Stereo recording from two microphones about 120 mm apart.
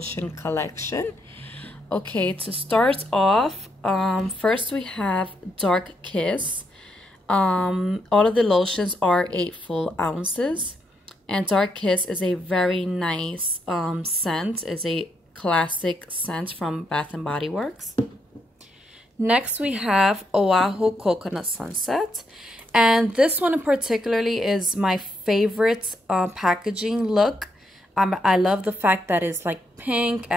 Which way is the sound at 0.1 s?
20° left (ahead or behind).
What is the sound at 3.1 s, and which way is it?
A woman's voice, 5° left (ahead or behind).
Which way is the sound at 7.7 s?
Centre (ahead or behind).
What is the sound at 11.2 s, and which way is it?
A woman's voice, 5° left (ahead or behind).